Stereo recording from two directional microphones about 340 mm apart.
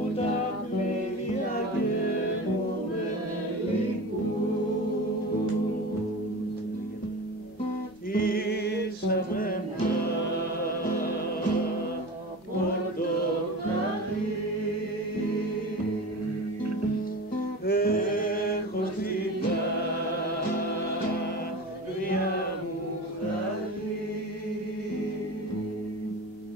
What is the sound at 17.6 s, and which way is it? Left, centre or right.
Mantra, left.